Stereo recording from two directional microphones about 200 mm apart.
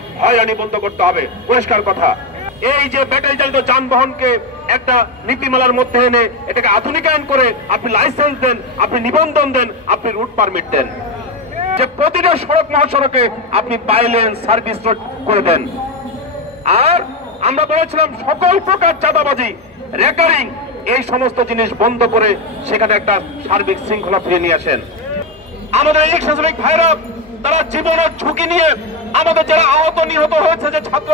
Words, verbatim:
হয়রানি বন্ধ করতে হবে। পরিষ্কার কথা, এই যে ব্যাটারি চালিত যানবাহনকে একটা নীতিমালার মধ্যে এনে এটাকে আধুনিকায়ন করে আপনি লাইসেন্স দেন, আপনি নিবন্ধন দেন, আপনি রুট পারমিট দেন, যে প্রতিটা সড়ক মহাসড়কে আপনি বাইলেন সার্ভিস রোড করে দেন। আর আমরা বলেছিলাম সকল প্রকার চাঁদাবাজি, রেকারিং, এই সমস্ত জিনিস বন্ধ করে সেখানে একটা সার্বিক শৃঙ্খলা ফিরিয়ে নিয়ে আসেন। আমাদের রিক্সা শ্রমিক ভাইরা তারা জীবনের ঝুঁকি নিয়ে আমাদের যারা আহত নিহত হয়েছে, যে ছাত্র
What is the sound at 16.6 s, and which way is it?
A man's voice, 30° right (ahead or behind).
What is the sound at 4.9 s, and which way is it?
A man's voice, 35° right (ahead or behind).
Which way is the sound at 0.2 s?
35° right (ahead or behind).